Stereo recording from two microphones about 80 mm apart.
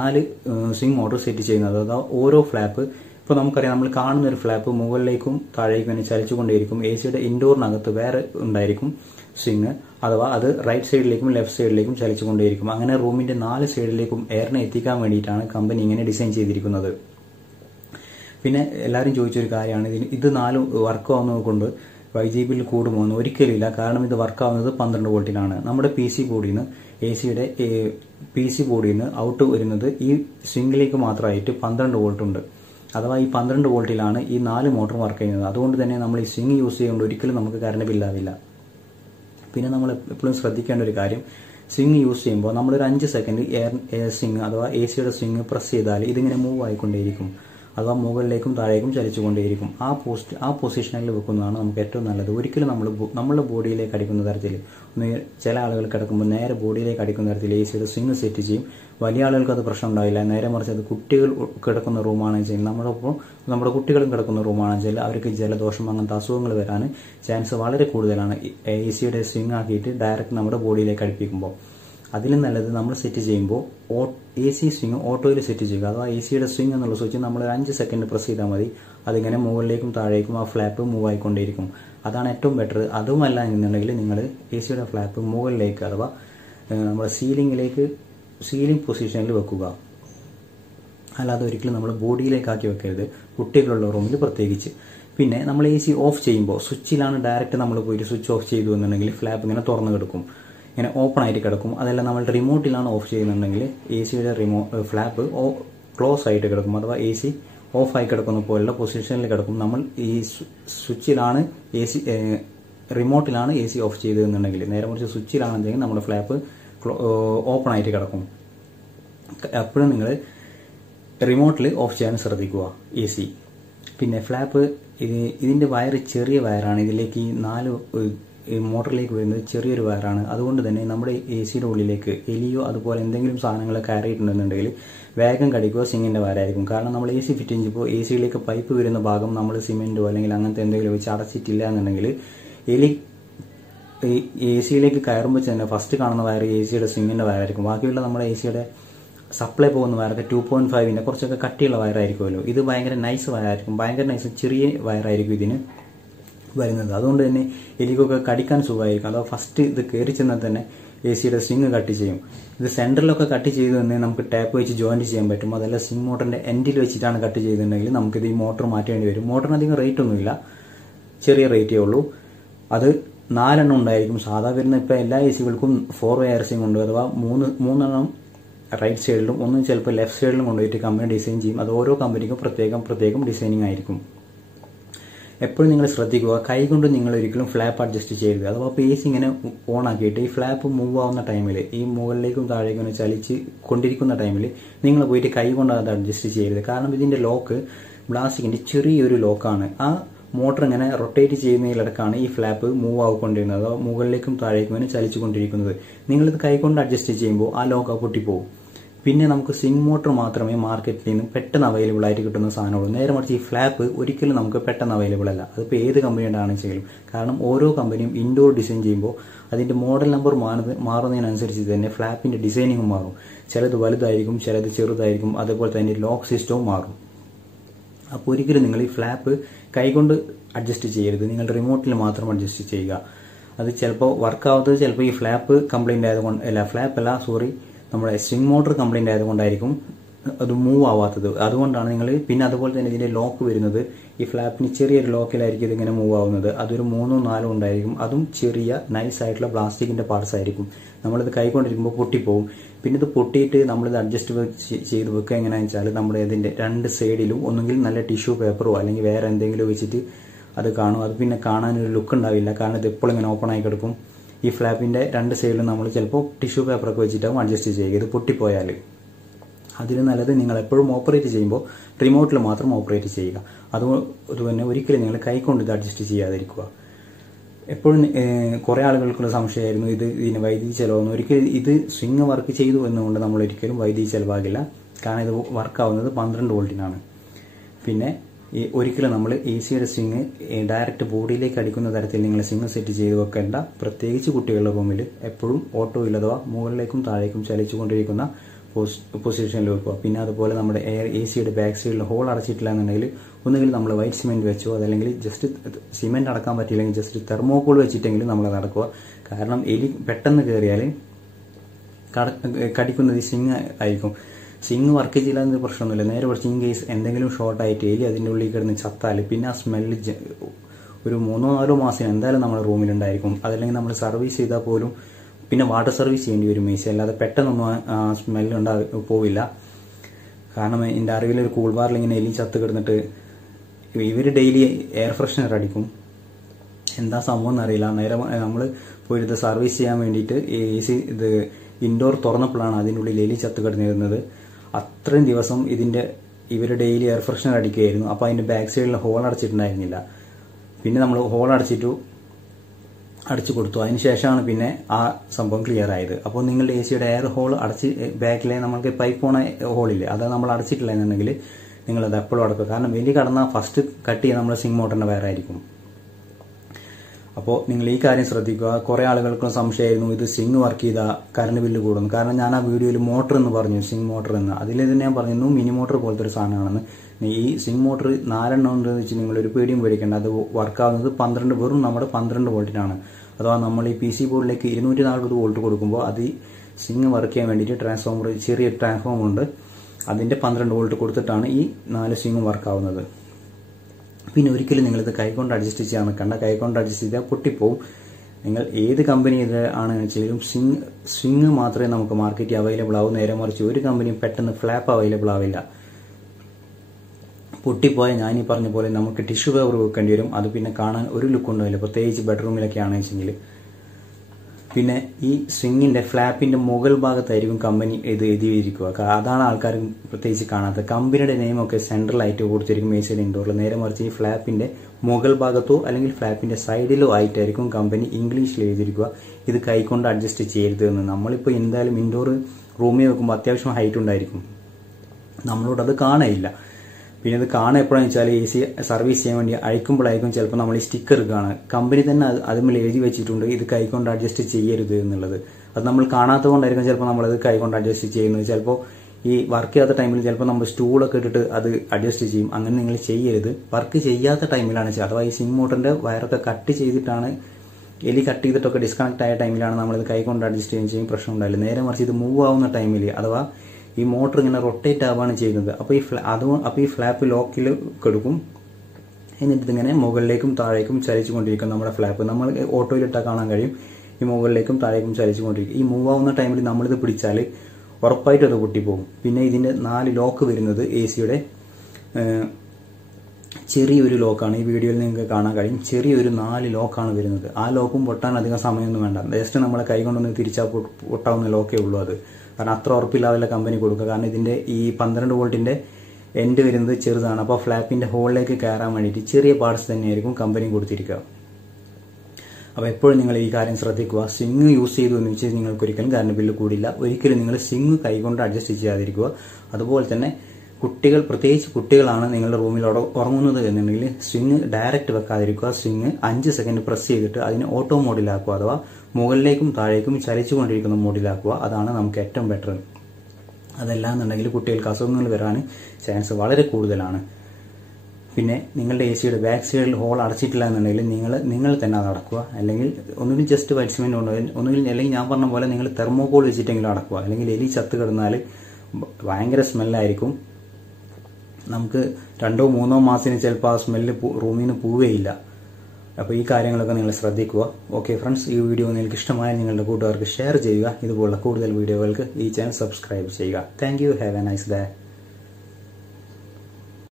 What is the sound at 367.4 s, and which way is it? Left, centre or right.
Speech, left.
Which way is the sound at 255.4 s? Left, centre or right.
Left.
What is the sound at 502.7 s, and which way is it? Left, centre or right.
Speech, left.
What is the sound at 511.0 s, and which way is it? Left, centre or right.
Speech, left.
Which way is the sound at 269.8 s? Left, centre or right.
Left.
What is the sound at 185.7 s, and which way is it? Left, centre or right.
Speech, left.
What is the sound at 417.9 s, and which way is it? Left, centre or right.
Speech, left.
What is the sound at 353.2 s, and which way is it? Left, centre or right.
Speech, left.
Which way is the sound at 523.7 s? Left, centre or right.
Left.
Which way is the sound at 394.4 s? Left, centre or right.
Left.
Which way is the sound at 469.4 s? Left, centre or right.
Left.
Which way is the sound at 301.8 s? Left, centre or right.
Left.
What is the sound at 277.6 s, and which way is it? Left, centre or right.
Speech, left.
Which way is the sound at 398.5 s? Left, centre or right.
Left.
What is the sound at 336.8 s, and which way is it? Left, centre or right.
Speech, left.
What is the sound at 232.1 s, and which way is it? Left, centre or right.
Speech, left.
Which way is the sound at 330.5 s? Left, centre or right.
Left.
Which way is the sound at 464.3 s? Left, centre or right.
Left.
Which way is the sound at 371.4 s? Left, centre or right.
Left.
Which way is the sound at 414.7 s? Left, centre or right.
Left.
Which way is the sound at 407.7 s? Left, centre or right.
Left.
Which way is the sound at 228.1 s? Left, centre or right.
Left.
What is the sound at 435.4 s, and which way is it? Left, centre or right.
Speech, left.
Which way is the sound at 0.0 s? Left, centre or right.
Left.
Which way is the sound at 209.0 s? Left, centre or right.
Left.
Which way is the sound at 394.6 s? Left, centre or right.
Left.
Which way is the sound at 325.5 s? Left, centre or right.
Left.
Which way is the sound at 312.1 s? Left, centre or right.
Left.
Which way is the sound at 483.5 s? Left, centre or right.
Left.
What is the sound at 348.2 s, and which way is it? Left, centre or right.
Speech, left.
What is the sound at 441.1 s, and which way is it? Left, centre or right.
Speech, left.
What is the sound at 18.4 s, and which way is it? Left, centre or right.
Speech, left.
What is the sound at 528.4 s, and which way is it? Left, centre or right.
Speech, left.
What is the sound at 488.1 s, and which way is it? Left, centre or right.
Speech, left.